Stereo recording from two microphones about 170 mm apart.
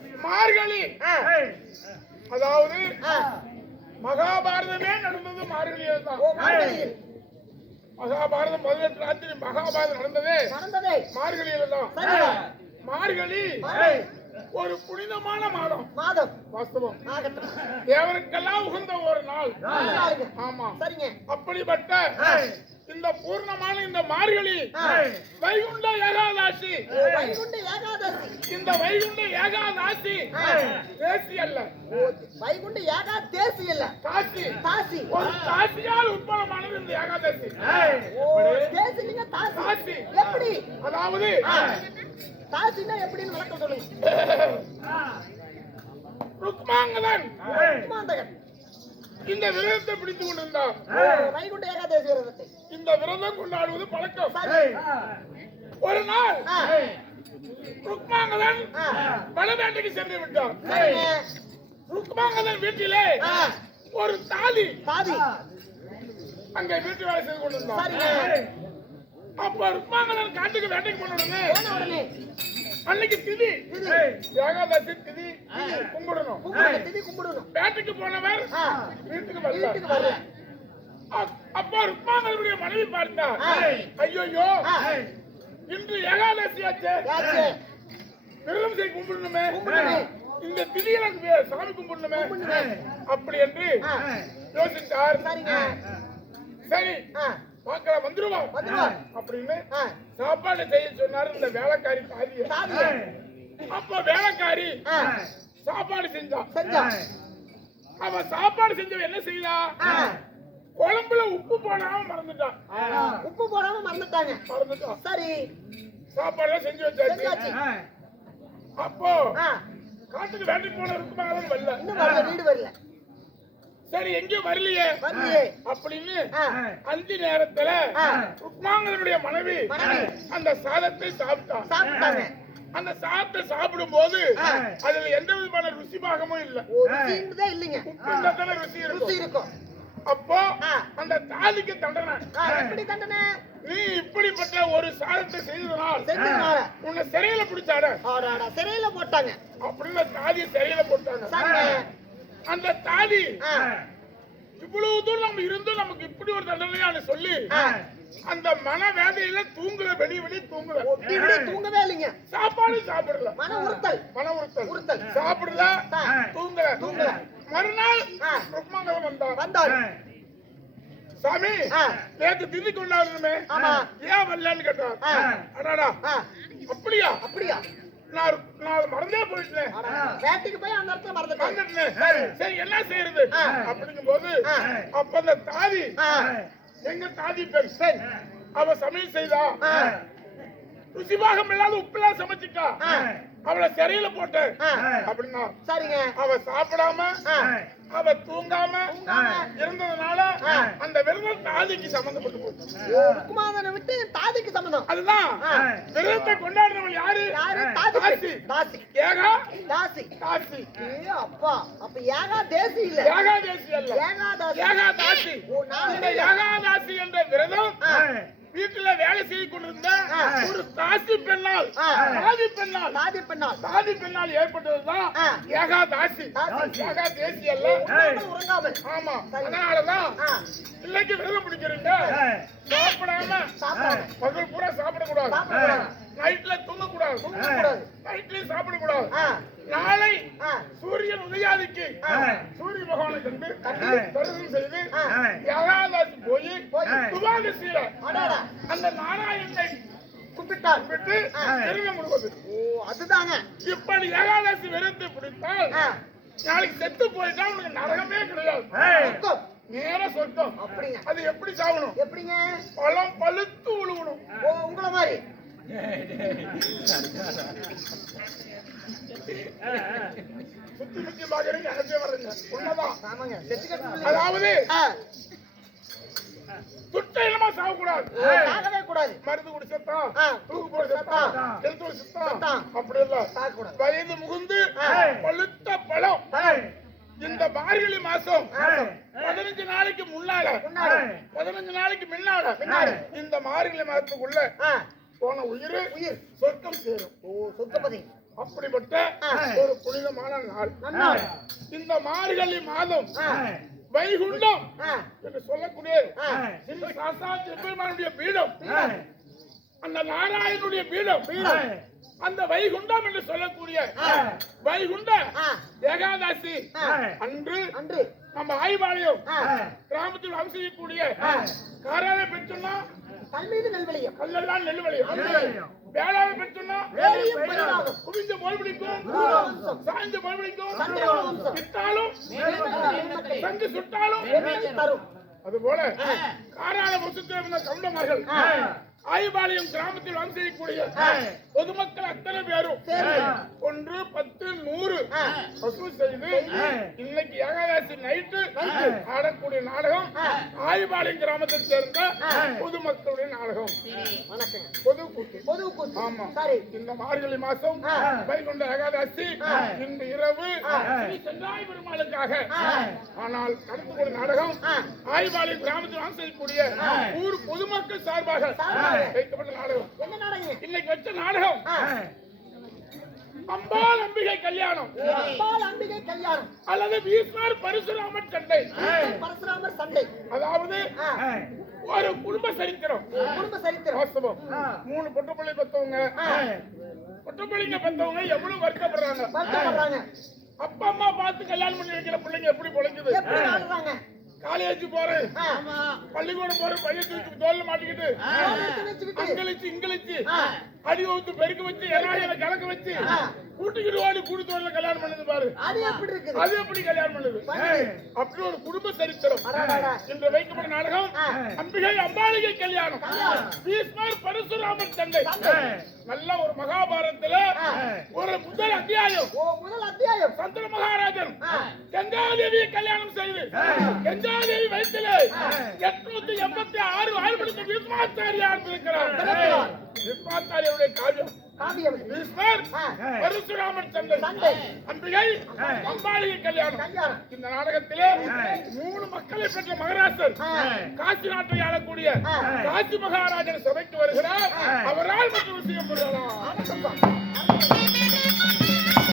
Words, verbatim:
மார்கழி அதாவது மகாபாரதமே நடந்தது மார்கழியில் தான். மகாபாரதம் பதினெட்டு ராத்திரி மகாபாரதம் நடந்ததே மார்கழியில தான். மார்கழி ஒரு புனிதமான மாதம் மாதம் வாஸ்தவம் தேவருக்கெல்லாம் உகந்த ஒரு நாள். ஆமா சரிங்க. அப்படிப்பட்ட இந்த பூர்ணமான இந்த மார்கழி வைகுண்ட ஏகாதசி வைகுண்ட ஏகாதசி இந்த வைகுண்ட ஏகாதசி தேசி அல்ல, வைகுண்ட ஏகாதசி அல்ல, காசி காசி ஒரு காசியால் உற்பத்தமானது இந்த ஏகாதசி. ஓ தேசி நீங்க காசி எப்படி? அதாவது காசினா எப்படின்னு விளக்கம் சொல்லுங்க. ருக்மாங்கதன் ருக்மாங்கதன் இந்த விரதத்தை பிடித்துக் கொண்டிருந்தார். வைகுண்ட ஏகாதசி விரதத்தை இந்த விரதம் கொண்டாடுவது பழக்கம். ஒரு நாள் ருக்மாங்கதன் பலவேட்டைக்கு சென்று விட்டார். ருக்மாங்கதன் வீட்டிலே ஒரு தாலி தாலி அங்கே வீட்டு வேலை செய்து கொண்டிருந்தார். அப்ப ருக்மாங்கதன் காட்டுக்கு வேட்டைக்கு போன உடனே அன்னைக்கு திதி ஏகாதசி திதி கும்பிடணும் திதி கும்பிடணும். வேட்டைக்கு போனவர் வீட்டுக்கு வரல. அப்போ ருக்மாங்கதனுடைய மனைவி பார்த்தார், ஐயோ இன்று ஏகாதசி ஆச்சு, விரதம் செய்ய கும்பிடணுமே, இந்த திதியில சாமி கும்பிடணுமே அப்படி என்று யோசித்தார். சரி பாக்கல வந்துருவான் அப்படின்னு சாப்பாடு செய்ய சொன்னாரு இந்த வேலைக்காரி பாதிய. அப்ப வேலைக்காரி சாப்பாடு செஞ்சா செஞ்சா அவ சாப்பாடு செஞ்சவ என்ன செய்தா, குழம்புல உப்பு போடாம மறந்துட்டான். உப்பு போடாம மறந்துட்டாங்க மறந்துட்டான் சரி சாப்பாடு செஞ்சு வச்சாச்சு. அப்போ காட்டுக்கு வேண்டி போன ருக்மாங்கதன் வரல, வீடு வரல. சரி எங்கேயும் வரலையே அப்படின்னு அஞ்சு நேரத்துல ருக்மாங்கதனுடைய மனைவி அந்த சாதத்தை சாப்பிட்டாங்க. அந்த சாதத்தை சாப்பிடும் போது அதுல எந்த விதமான ருசி பாகமும் இல்ல, ருசி இருக்கும். அப்போ அந்த தாலிக்கு தண்டனை. எப்படி தண்டனை? நீ இப்படிப்பட்ட ஒரு சாதத்தை செய்ததனால் உன்னை சிறையில பிடிச்சாட, சிறையில போட்டாங்க அப்படின்னு தாலியை சிறையில போட்டாங்க. அந்த தாலி இவ்வளவு தூரம் நம்ம இருந்தும் நமக்கு இப்படி ஒரு தண்டனையான்னு சொல்லி அந்த மன வேதையில தூங்கல, வெளியே வெளியே தூங்கல, தூங்கவே இல்லைங்க. சாப்பாடு சாப்பிடல, மன உறுத்தல் மன உறுத்தல் உறுத்தல் சாப்பிடல, தூங்கல தூங்கல. மறுநாள் ருக்மாங்கதன் வந்தார் வந்தார் சாமி நேற்று திதி கொண்டாடணுமே ஏன் வரலன்னு கேட்டார். அடாடா அப்படியா அப்படியா நான் நான் மறந்தே போயிட்டேன், வேட்டைக்கு போய் அந்த இடத்துல மறந்துட்டேன். சரி என்ன செய்யறது அப்படிங்கும் போது அப்ப அந்த தாதி எங்க தாதி பெண் அவ சமையல் செய்தா, ருசிபாகம் இல்லாத உப்புலாம் சமைச்சிட்டா, அவளை சிறையில போட்டேன் அப்படின்னா சரிங்க. அவ சாப்பிடாம அவ தூங்காம இருந்ததுனால அந்த விரதம் தாதிக்கு சம்பந்தப்பட்டு போச்சு. ருக்மாங்கதனை விட்டு தாதிக்கு சம்பந்தம். அதுதான் விரதத்தை கொண்டாடுறவள் யாரு? தாசி தாசி ஏகா தாசி தாசி. அப்பா அப்ப ஏகா தேசி இல்ல, ஏகா தேசி அல்ல, ஏகாதாசி ஏகாதாசி. ஏகாதாசி என்ற விரதம் வீட்டுல வேலை செய்து கொண்டிருந்த ஒரு தாசி பெண்ணால் தாதி பெண்ணால் தாதி பெண்ணால் தாதி பெண்ணால் ஏற்பட்டதுதான் ஏகாதாசி. ஏகா தேசி அல்ல, உறங்காமல். ஆமா அதனாலதான் இன்னைக்கு விரதம் பிடிக்கிறீங்க, சாப்பிடாம பகல் பூரா சாப்பிடக்கூடாது, நைட்ல தூங்க கூடாது, சாப்பிடக்கூடாது. நாளை சூரியன் உதயாதிக்கு சூரிய பகவானை கண்டு தரிசனம் செய்து யாராவது போய் துவாதசியில அந்த நாராயணனை கும்பிட்டால் விட்டு எருக முழுவது. ஓ அதுதாங்க. இப்படி ஏகாதசி விரத்தை பிடித்தால் நாளைக்கு செத்து போயிட்டா உனக்கு நரகமே கிடையாது, நேர சொர்க்கம். அப்படிங்க. அது எப்படி சாப்பிடணும்? எப்படிங்க? பழம் பழுத்து உழுவணும். ஓ உங்கள மாதிரி சுத்தி சுத்தி பாக்குறீங்க, எனக்கே வர்றீங்க. உண்மைதான். ஆமாங்க. அதாவது துட்டையிலமா சாகக்கூடாது, சாகவே கூடாது. மருந்து குடி செத்தான், தூக்கு போட செத்தான், எழுத்து செத்தான், அப்படி எல்லாம் சாகக்கூடாது. வயது முகுந்து பழுத்த பழம் இந்த மார்கழி மாசம் பதினஞ்சு நாளைக்கு முன்னால பதினஞ்சு நாளைக்கு முன்னால இந்த மார்கழி மாசத்துக்குள்ள போன உயிர் உயிர் சொர்க்கம் சேரும். ஓ சொர்க்கப்பதி. அப்படிப்பட்ட ஒரு புனிதமான நாள் இந்த மார்கழி மாதம். வைகுண்டம் என்று சொல்லக்கூடிய பெருமானுடைய பீடம், அந்த நாராயணனுடைய பீடம், அந்த வைகுண்டம் என்று சொல்லக்கூடிய வைகுண்ட ஏகாதசி அன்று அன்று நம்ம ஆய்வாலயம் கிராமத்தில் வம் செய்யக்கூடிய காராவை பெற்றோம்னா கல்மீது நெல்வெளியம், கல்லெல்லாம் நெல்வெளியம். வேளாவை பெற்றோம்னா குவிந்த மொழிபிடிக்கும், சாய்ந்த மொழிபிடிக்கும், விட்டாலும் சங்கு சுட்டாலும் தரும். அதுபோல காராள வம்சத்தில் கவுண்டமார்கள் ஆய்வாலயம் கிராமத்தில் வம் செய்யக்கூடிய பொதுமக்கள் அத்தனை பேரும் ஒன்று பத்து நூறு வசூல் செய்து இன்னைக்கு ஏகாதசி நைட்டு ஆடக்கூடிய நாடகம் ஆய்வாலயம் கிராமத்தை சேர்ந்த பொதுமக்களுடைய நாடகம். வணக்கம். பொது கூட்டு பொது கூட்டு. ஆமா சரி. இந்த மார்கழி மாசம் வைகுண்ட ஏகாதசி இன்று இரவு ஸ்ரீ சென்றாய் பெருமாளுக்காக ஆனால் நடத்தக்கூடிய நாடகம் ஆய்வாலயம் கிராமத்தில் வம் செய்யக்கூடிய ஊர் பொதுமக்கள் சார்பாக வைக்கப்பட்ட நாடகம். என்ன நாடகம்? இன்னைக்கு வச்ச நாடகம் அம்பாள் அம்பிகை கல்யாணம். அம்பாள் அம்பிகை கல்யாணம் அல்லது பீஷ்மர் பரசுராமர் சண்டை. பரசுராமர் சண்டை அதாவது ஒரு குடும்ப சரித்திரம். குடும்ப சரித்திரம் வாஸ்தவம். மூணு பொட்டு பிள்ளை பெற்றவங்க, பொட்டு பிள்ளைங்க பெற்றவங்க எவ்வளவு வருத்தப்படுறாங்க. வருத்தப்படுறாங்க. அப்பா அம்மா பார்த்து கல்யாணம் பண்ணி வைக்கிற பிள்ளைங்க எப்படி பொழைக்குது, எப்படி ஆடுறாங்க. காலேஜ் போறேன், பள்ளிக்கூடம் போறேன், பையன் தூக்கி தோல்ல மாட்டிக்கிட்டு அங்கலிச்சு இங்கலிச்சு அடி ஊத்து பெருக்க வச்சு எல்லாம் கலக்க வச்சு கூட்டிக்கிட்டு ஓடி கூடி தோல்ல கல்யாணம் பண்ணுது பாரு. அது எப்படி இருக்கு? அது எப்படி கல்யாணம் பண்ணுது? அப்படி ஒரு குடும்ப சரித்திரம் இன்று வைக்கப்பட்ட நாடகம் அம்பிகை அம்பாளிகை கல்யாணம். பீஷ்மர் பரசுராமர் சண்டை. நல்ல ஒரு மகாபாரதத்துல ஒரு முதல் அத்தியாயம். முதல் அத்தியாயம் சந்திர மகாராஜன் கங்காதேவியை கல்யாணம் செய்து கங்காதேவி வயிற்றிலே எட்நூத்தி எண்பத்தி ஆறு ஆறுபடுத்த பீஷ்மாச்சாரியார் இருக்கிறார். பீஷ்மாச்சாரியுடைய காவியம் பரசுராமர் சண்டை அம்பிகை அம்பாளிகை கல்யாணம். இந்த நாடகத்திலே மூணு மக்களை பெற்ற மகராசர் காசி நாட்டை ஆளக்கூடிய காசி மகாராஜன் சபைக்கு வருகிறார். அவரால் மற்றும் விஷயம்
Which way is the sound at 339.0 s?
10° left (ahead or behind).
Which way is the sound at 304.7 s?
5° right (ahead or behind).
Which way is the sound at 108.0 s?
5° left (ahead or behind).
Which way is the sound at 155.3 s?
Centre (ahead or behind).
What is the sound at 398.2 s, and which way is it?
Speech, 10° right (ahead or behind).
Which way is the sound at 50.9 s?
15° right (ahead or behind).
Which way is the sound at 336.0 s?
5° right (ahead or behind).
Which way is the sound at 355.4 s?
5° right (ahead or behind).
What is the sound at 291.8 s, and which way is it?
A man's voice, 10° left (ahead or behind).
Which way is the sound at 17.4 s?
20° right (ahead or behind).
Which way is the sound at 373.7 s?
10° left (ahead or behind).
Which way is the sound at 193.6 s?
10° left (ahead or behind).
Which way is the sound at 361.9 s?
5° left (ahead or behind).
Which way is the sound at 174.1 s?
10° left (ahead or behind).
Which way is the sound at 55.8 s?
5° left (ahead or behind).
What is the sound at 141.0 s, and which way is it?
A man's voice, 5° left (ahead or behind).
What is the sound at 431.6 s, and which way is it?
Speech, 15° right (ahead or behind).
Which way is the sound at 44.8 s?
15° right (ahead or behind).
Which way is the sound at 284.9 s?
5° right (ahead or behind).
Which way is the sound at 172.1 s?
15° left (ahead or behind).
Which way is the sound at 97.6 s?
10° left (ahead or behind).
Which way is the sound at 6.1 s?
5° right (ahead or behind).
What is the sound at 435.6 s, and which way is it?
Speech, 10° right (ahead or behind).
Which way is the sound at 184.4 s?
Centre (ahead or behind).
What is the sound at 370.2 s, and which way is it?
A woman's voice, 10° right (ahead or behind).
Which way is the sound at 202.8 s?
15° right (ahead or behind).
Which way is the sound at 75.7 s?
20° right (ahead or behind).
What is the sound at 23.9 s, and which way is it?
A woman's voice, 5° left (ahead or behind).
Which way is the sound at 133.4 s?
10° right (ahead or behind).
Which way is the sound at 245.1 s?
Centre (ahead or behind).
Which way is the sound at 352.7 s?
5° left (ahead or behind).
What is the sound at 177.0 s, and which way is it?
Speech, 10° right (ahead or behind).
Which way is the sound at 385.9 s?
Centre (ahead or behind).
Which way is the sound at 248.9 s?
5° right (ahead or behind).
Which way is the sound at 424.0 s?
5° left (ahead or behind).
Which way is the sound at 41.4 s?
5° right (ahead or behind).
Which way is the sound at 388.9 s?
Centre (ahead or behind).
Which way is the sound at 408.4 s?
5° left (ahead or behind).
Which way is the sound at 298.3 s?
5° right (ahead or behind).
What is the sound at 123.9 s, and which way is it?
Speech, 10° left (ahead or behind).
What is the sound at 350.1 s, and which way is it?
Speech, 5° right (ahead or behind).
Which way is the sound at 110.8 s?
10° left (ahead or behind).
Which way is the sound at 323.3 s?
15° right (ahead or behind).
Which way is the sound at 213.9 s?
Centre (ahead or behind).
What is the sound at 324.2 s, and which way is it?
Speech, 5° left (ahead or behind).